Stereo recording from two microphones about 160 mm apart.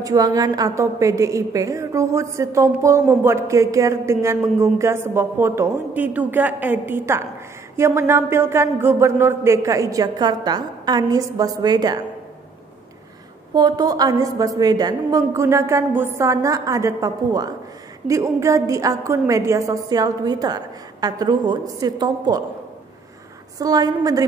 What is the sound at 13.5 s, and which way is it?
A woman's voice, 25° right (ahead or behind).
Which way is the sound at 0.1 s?
25° right (ahead or behind).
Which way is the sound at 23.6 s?
25° right (ahead or behind).